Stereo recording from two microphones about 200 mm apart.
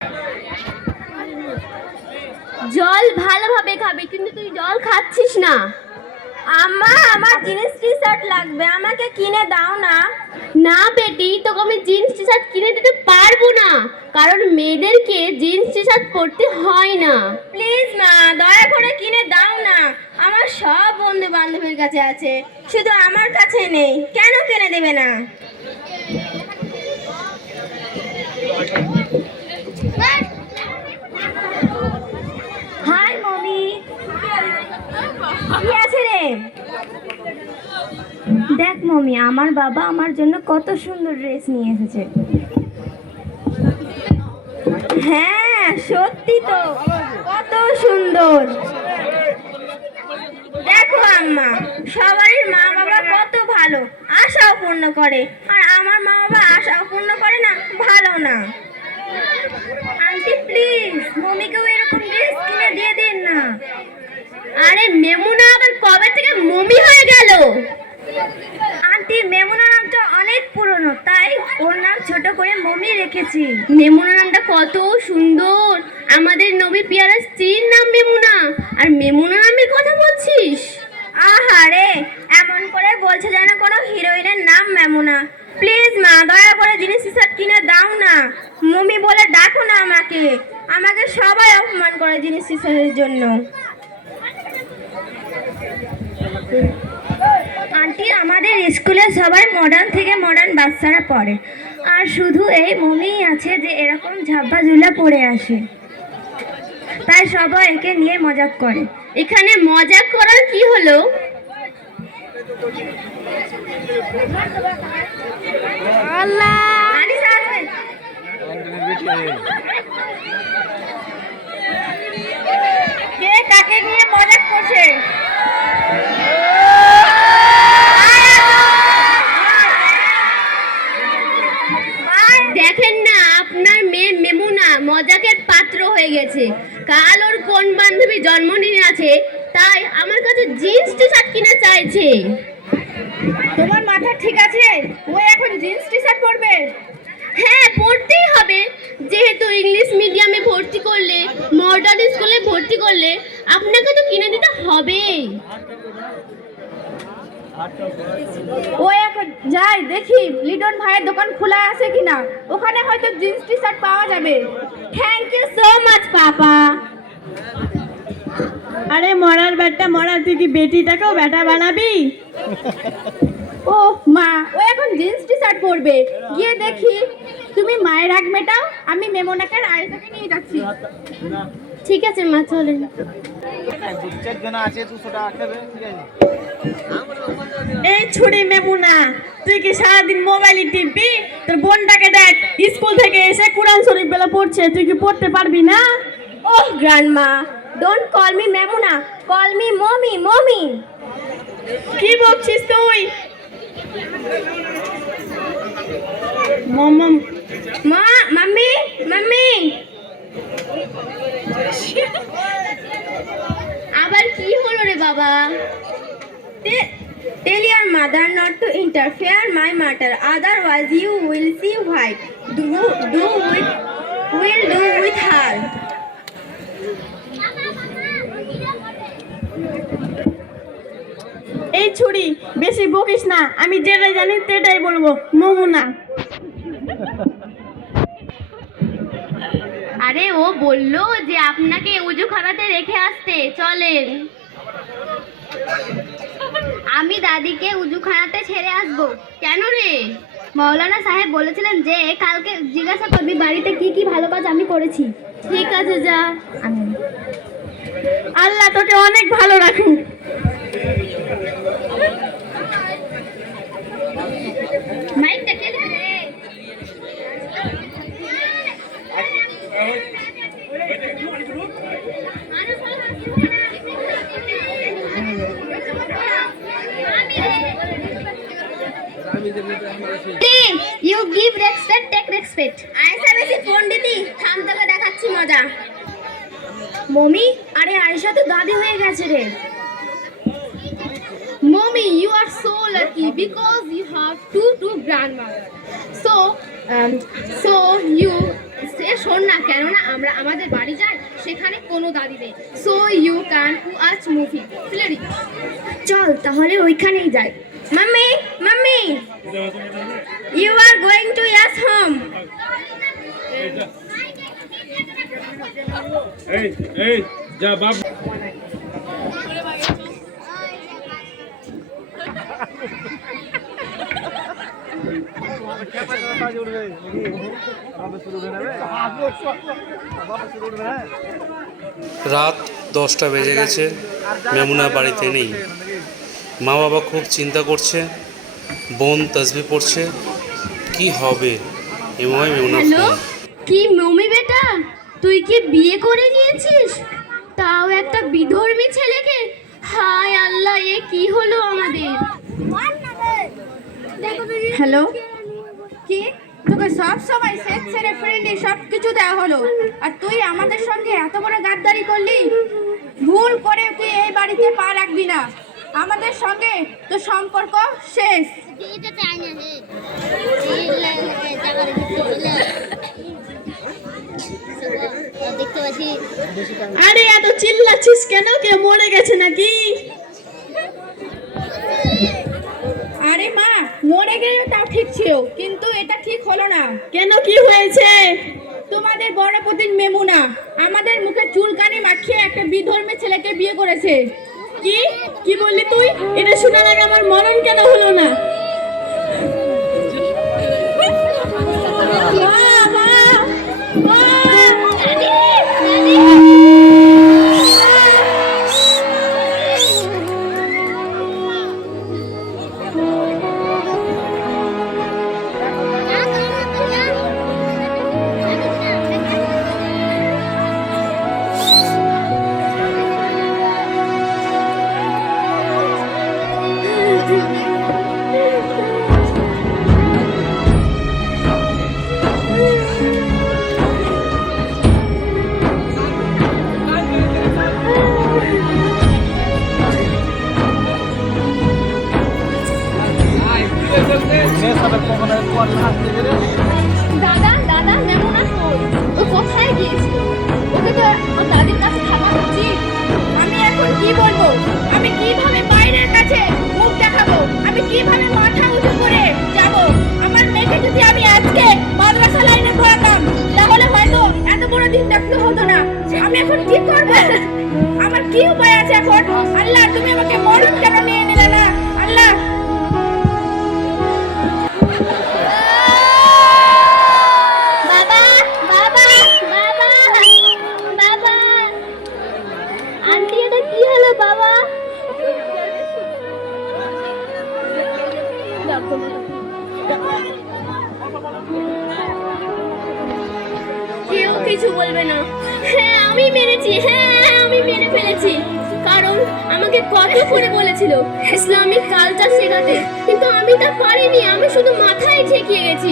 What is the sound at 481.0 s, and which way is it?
Child singing, 25° right (ahead or behind).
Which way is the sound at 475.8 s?
25° left (ahead or behind).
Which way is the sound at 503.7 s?
40° right (ahead or behind).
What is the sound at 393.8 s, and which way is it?
A woman's voice, 40° right (ahead or behind).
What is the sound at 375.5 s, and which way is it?
Chatter, 45° right (ahead or behind).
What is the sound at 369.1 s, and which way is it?
A child's voice, 60° right (ahead or behind).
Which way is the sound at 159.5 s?
25° right (ahead or behind).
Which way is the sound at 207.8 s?
45° right (ahead or behind).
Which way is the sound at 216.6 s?
45° right (ahead or behind).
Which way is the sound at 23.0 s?
35° right (ahead or behind).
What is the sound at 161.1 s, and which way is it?
A woman's voice, 25° right (ahead or behind).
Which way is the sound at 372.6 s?
50° left (ahead or behind).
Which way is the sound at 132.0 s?
45° right (ahead or behind).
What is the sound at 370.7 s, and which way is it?
Chatter, 45° right (ahead or behind).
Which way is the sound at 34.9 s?
60° left (ahead or behind).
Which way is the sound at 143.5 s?
35° right (ahead or behind).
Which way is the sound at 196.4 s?
35° right (ahead or behind).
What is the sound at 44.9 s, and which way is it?
A woman's voice, 35° right (ahead or behind).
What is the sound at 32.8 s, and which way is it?
Chatter, 25° right (ahead or behind).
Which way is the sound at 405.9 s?
30° right (ahead or behind).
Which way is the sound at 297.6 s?
40° right (ahead or behind).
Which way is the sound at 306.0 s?
40° right (ahead or behind).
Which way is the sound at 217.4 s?
40° right (ahead or behind).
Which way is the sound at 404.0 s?
30° right (ahead or behind).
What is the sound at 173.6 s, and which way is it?
A woman's voice, 30° right (ahead or behind).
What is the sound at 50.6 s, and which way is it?
A woman's voice, 40° right (ahead or behind).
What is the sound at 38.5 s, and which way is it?
A woman's voice, 30° right (ahead or behind).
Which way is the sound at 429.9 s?
Centre (ahead or behind).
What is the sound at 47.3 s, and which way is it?
Chatter, 35° right (ahead or behind).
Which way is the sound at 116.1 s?
5° left (ahead or behind).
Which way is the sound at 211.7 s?
45° left (ahead or behind).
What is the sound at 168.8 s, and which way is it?
A woman's voice, 25° right (ahead or behind).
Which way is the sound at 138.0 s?
40° right (ahead or behind).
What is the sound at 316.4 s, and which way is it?
Speech, 45° right (ahead or behind).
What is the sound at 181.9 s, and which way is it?
A woman's voice, 30° right (ahead or behind).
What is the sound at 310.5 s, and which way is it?
A woman's voice, 45° right (ahead or behind).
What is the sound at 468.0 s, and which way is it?
Speech, 40° right (ahead or behind).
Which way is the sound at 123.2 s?
30° right (ahead or behind).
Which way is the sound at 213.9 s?
40° right (ahead or behind).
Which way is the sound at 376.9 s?
35° right (ahead or behind).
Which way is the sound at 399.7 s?
Centre (ahead or behind).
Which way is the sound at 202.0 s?
40° right (ahead or behind).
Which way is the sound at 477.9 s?
20° right (ahead or behind).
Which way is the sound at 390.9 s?
35° right (ahead or behind).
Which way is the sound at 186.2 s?
35° right (ahead or behind).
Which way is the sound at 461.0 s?
30° right (ahead or behind).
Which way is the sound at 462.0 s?
30° right (ahead or behind).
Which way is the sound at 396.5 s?
30° right (ahead or behind).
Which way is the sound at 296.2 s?
35° right (ahead or behind).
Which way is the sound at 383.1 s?
30° right (ahead or behind).